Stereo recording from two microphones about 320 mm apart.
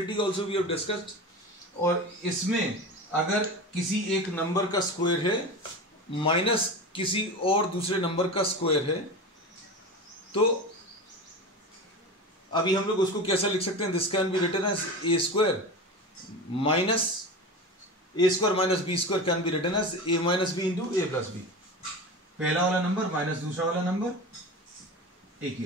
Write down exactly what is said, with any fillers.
also we have discussed, और इसमें अगर किसी एक नंबर का स्क्वायर है माइनस किसी और दूसरे नंबर का स्क्वायर है तो अभी हम लोग उसको कैसा लिख सकते हैं? This can be written as a square minus A square minus B square can be written as a minus B into A plus B. पहला वाला नंबर माइनस दूसरा वाला नंबर एक ही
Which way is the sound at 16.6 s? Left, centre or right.
Centre.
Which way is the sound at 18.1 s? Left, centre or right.
Centre.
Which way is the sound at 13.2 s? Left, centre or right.
Centre.